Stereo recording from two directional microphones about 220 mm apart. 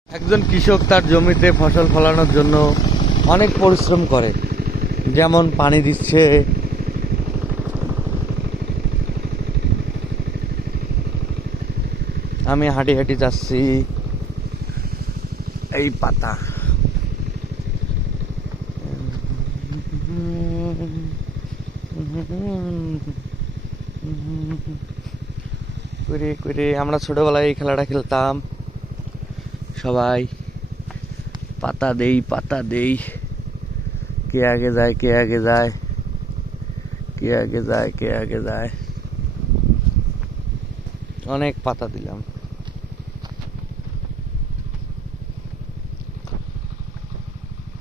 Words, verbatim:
একজন কৃষক তার জমিতে ফসল ফলানোর জন্য অনেক পরিশ্রম করে, যেমন পানি দিচ্ছে, আমি হাঁটি হাঁটি যাচ্ছি, এই পাতা করে করে আমরা ছোটবেলায় এই খেলাটা খেলতাম সবাই। পাতা দেই পাতা দেই, কে আগে যায় কে আগে যায় কে আগে যায় কে আগে যায় অনেক পাতা দিলাম।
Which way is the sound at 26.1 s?
Centre (ahead or behind).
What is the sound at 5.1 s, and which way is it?
Speech, 15° left (ahead or behind).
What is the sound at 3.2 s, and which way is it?
Speech, 10° left (ahead or behind).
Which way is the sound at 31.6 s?
5° left (ahead or behind).